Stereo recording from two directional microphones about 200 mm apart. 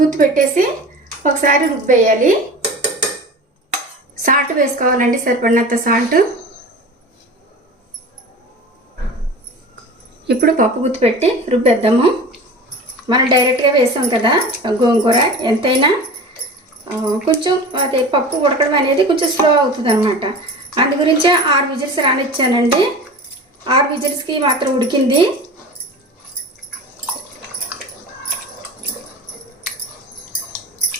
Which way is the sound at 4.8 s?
45° right (ahead or behind).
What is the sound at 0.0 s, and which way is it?
Speech, 45° right (ahead or behind).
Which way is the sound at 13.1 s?
25° right (ahead or behind).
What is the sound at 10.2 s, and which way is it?
Speech, 45° right (ahead or behind).